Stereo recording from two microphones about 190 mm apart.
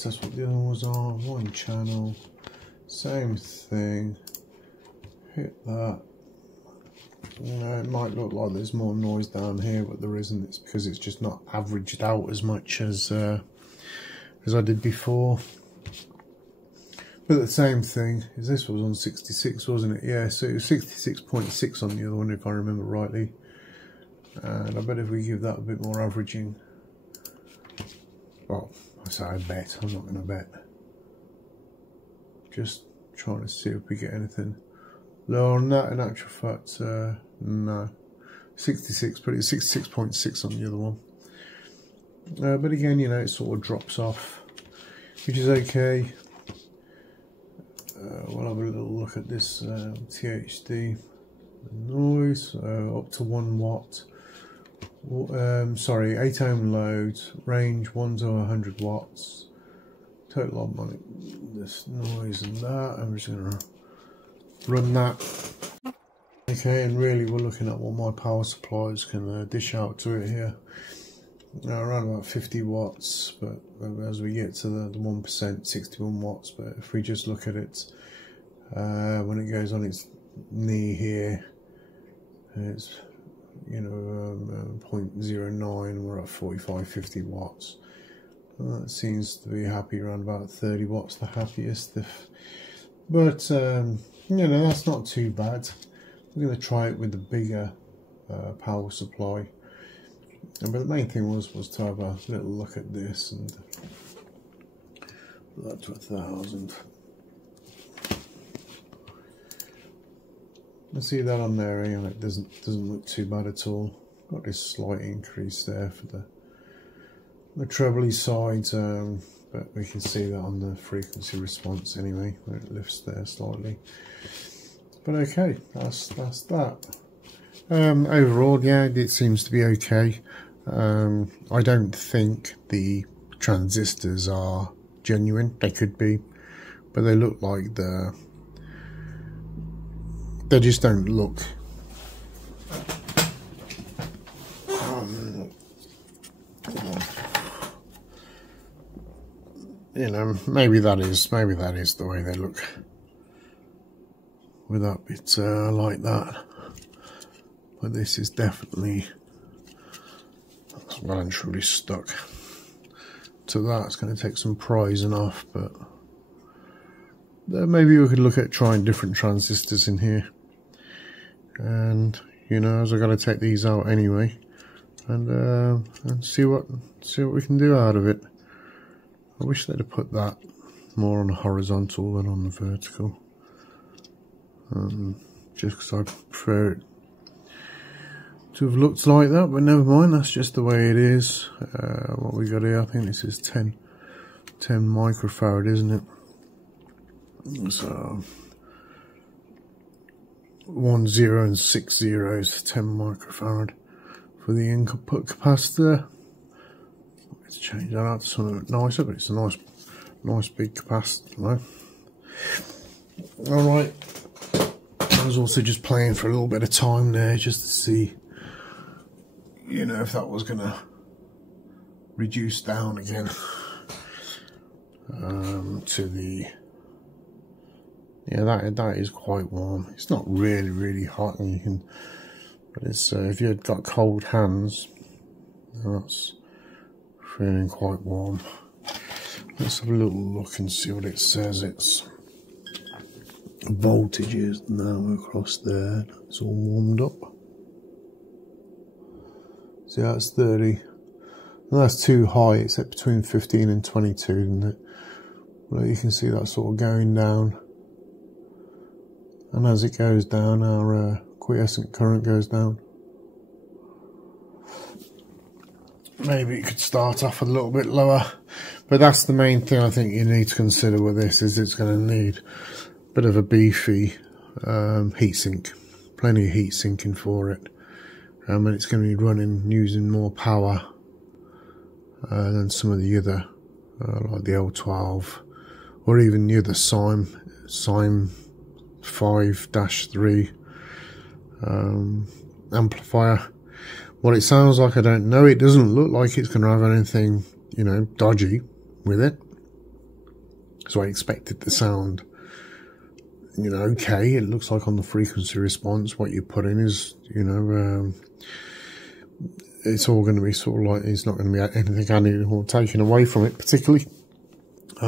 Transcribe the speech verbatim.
That's what the other ones are. One channel, same thing. Hit that. You know, it might look like there's more noise down here, but there isn't. It's because it's just not averaged out as much as uh, as I did before. But the same thing is this was on sixty-six, wasn't it? Yeah, so it was sixty-six point six on the other one, if I remember rightly. And I bet if we give that a bit more averaging, well, I say I bet. I'm not going to bet. Just trying to see if we get anything. No, on that, in actual fact, uh, no. sixty-six, but it's sixty-six point six on the other one. Uh, but again, you know, it sort of drops off, which is okay. Uh, we'll have a little look at this uh, T H D noise, uh, up to one watt. Um, sorry, eight ohm load, range one to one hundred watts. Total harmonic, this noise and that. I'm just going to run that. Okay, and really we're looking at what my power supplies can uh, dish out to it here. Uh, around about fifty watts, but as we get to the, the one percent, sixty-one watts. But if we just look at it, uh, when it goes on its knee here, it's, you know, um, uh, zero point zero nine, we're at forty-five, fifty watts. Well, that seems to be happy, around about thirty watts, the happiest. If, but, um, you know, that's not too bad. We're going to try it with the bigger uh, power supply. But the main thing was was to have a little look at this, and that's a thousand. I see that on there, and it doesn't doesn't look too bad at all. Got this slight increase there for the the trebly side, um, but we can see that on the frequency response anyway, where it lifts there slightly. But okay, that's that's that. Um, overall, yeah, it seems to be okay. Um, I don't think the transistors are genuine. They could be, but they look like the. They just don't look. Um, you know, maybe that is maybe that is the way they look. With that bit uh, like that. But this is definitely well and truly stuck to that. It's going to take some prizing off, but then maybe we could look at trying different transistors in here. And you know, as I'm going to take these out anyway, and uh, and see what see what we can do out of it. I wish they'd have put that more on the horizontal than on the vertical, um, just because I prefer it to have looked like that, but never mind, that's just the way it is. Uh, what we got here, I think this is ten, ten microfarad, isn't it? So one zero and six zeros, ten microfarad for the input capacitor. Let's change that out to something nicer, but it's a nice, nice big capacitor. All right. I was also just playing for a little bit of time there, just to see, you know, if that was gonna reduce down again um, to the. Yeah, that that is quite warm. It's not really really hot, and you can, but it's uh, if you've got cold hands, that's feeling quite warm. Let's have a little look and see what it says. Its voltage is now across there. It's all warmed up. See, that's thirty. And that's too high. It's at between fifteen and twenty-two, isn't it? Well, you can see that sort of going down. And as it goes down, our uh, quiescent current goes down. Maybe it could start off a little bit lower, but that's the main thing I think you need to consider with this, is it's going to need a bit of a beefy um, heatsink, plenty of heat sinking for it, um, and it's going to be running using more power uh, than some of the other, uh, like the L twelve, or even the other Syme, Syme five dash three um, amplifier. What it sounds like, I don't know. It doesn't look like it's going to have anything, you know, dodgy with it. So I expect it to sound, you know, okay. It looks like on the frequency response, what you put in is, you know, um, it's all going to be sort of like, it's not going to be anything added or taken away from it particularly.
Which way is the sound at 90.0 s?
20° left (ahead or behind).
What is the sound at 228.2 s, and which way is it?
Speech, 10° right (ahead or behind).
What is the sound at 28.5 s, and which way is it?
Speech, 10° left (ahead or behind).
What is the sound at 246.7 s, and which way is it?
Speech, 45° left (ahead or behind).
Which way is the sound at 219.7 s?
5° left (ahead or behind).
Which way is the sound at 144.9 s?
10° right (ahead or behind).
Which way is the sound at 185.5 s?
10° right (ahead or behind).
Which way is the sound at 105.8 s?
20° left (ahead or behind).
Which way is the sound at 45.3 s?
10° left (ahead or behind).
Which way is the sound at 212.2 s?
10° right (ahead or behind).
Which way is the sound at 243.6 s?
45° left (ahead or behind).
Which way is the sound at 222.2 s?
5° left (ahead or behind).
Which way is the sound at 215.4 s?
15° right (ahead or behind).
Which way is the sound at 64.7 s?
10° right (ahead or behind).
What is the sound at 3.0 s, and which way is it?
Speech, 20° left (ahead or behind).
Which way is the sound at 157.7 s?
Centre (ahead or behind).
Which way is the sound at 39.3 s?
5° right (ahead or behind).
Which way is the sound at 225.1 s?
Centre (ahead or behind).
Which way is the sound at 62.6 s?
10° left (ahead or behind).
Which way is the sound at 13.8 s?
5° right (ahead or behind).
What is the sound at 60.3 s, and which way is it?
Speech, 15° left (ahead or behind).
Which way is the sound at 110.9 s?
15° left (ahead or behind).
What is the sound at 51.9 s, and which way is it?
Speech, 10° left (ahead or behind).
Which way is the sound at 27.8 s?
50° left (ahead or behind).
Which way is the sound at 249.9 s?
15° left (ahead or behind).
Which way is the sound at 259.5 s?
15° left (ahead or behind).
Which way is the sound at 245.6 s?
60° left (ahead or behind).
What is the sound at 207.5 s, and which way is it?
Speech, 10° right (ahead or behind).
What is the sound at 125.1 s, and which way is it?
Speech, 20° left (ahead or behind).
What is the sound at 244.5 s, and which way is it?
Speech, 65° left (ahead or behind).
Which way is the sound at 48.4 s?
10° left (ahead or behind).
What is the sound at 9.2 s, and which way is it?
Speech, 20° left (ahead or behind).